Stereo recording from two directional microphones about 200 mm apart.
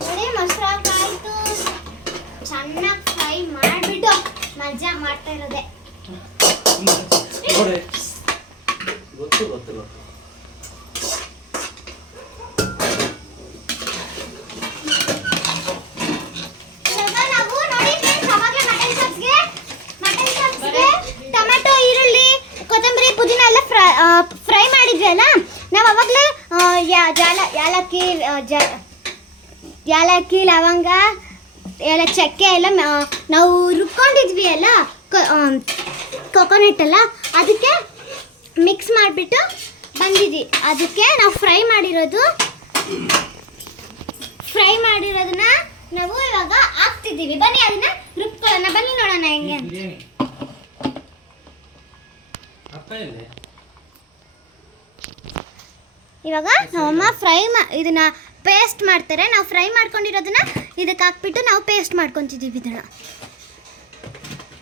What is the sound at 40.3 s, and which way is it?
A child's voice, 35° left (ahead or behind).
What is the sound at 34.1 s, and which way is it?
A child's voice, 50° left (ahead or behind).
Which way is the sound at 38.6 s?
50° left (ahead or behind).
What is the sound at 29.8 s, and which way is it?
A child's voice, centre (ahead or behind).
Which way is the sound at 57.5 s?
40° right (ahead or behind).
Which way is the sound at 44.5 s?
30° left (ahead or behind).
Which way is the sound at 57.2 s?
25° right (ahead or behind).